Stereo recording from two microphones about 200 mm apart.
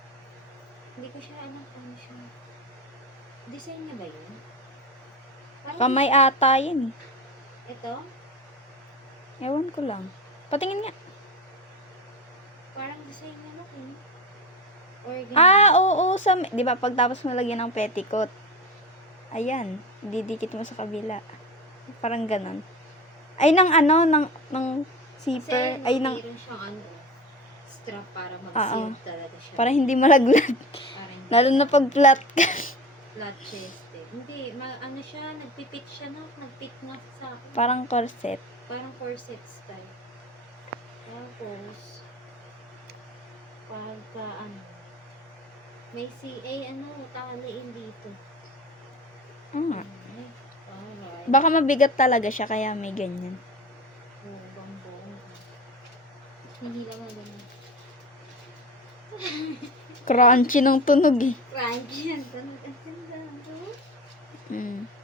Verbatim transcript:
Hindi ko siya anak, ano siya. Design niya ba yun? Parang kamay ata yun eh. Ito? Ewan ko lang. Patingin nga. Parang design niya no eh. Ah, oo, sa, di ba, pagtapos mo lagyan ng petticoat. Ayan, didikit mo sa kabila. Parang ganon. Ay, ng ano, ng, ng zipper. Ay, ng siyang ano, strap para mag-seal talaga siya. Para hindi malaglag. Lalo na pag flat ka. Flat chest eh. Hindi, ma ano siya, nagpipit siya no? Nagpit nga sa akin. Parang corset. Parang corset style. Tapos, pagka ano, may C A, ano, taliin dito. Hmm. Okay. Alright. Baka mabigat talaga siya, kaya may ganyan. Oo, oh, bambong. Hindi lang ang ganyan. Crunchy ng tunog eh. Crunchy ng tunog. Ang ganda. Hmm.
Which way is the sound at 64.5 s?
40° left (ahead or behind).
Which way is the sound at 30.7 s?
30° left (ahead or behind).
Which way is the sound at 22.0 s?
35° left (ahead or behind).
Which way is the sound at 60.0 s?
40° left (ahead or behind).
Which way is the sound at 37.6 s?
35° left (ahead or behind).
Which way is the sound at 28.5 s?
35° left (ahead or behind).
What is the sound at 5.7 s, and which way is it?
Speech, 35° left (ahead or behind).